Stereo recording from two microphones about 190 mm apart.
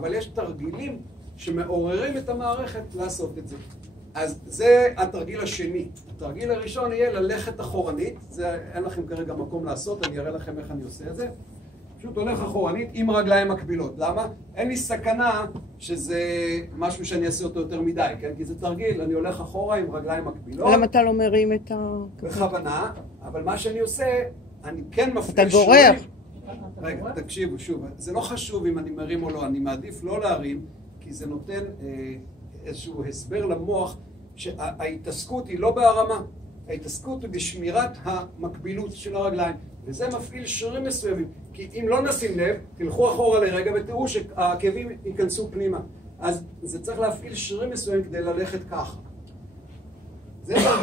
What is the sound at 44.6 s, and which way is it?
A man's voice, 10° right (ahead or behind).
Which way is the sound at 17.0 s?
5° right (ahead or behind).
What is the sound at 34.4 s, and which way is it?
A man's voice, centre (ahead or behind).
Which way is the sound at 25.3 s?
50° left (ahead or behind).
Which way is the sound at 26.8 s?
Centre (ahead or behind).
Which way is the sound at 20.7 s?
50° left (ahead or behind).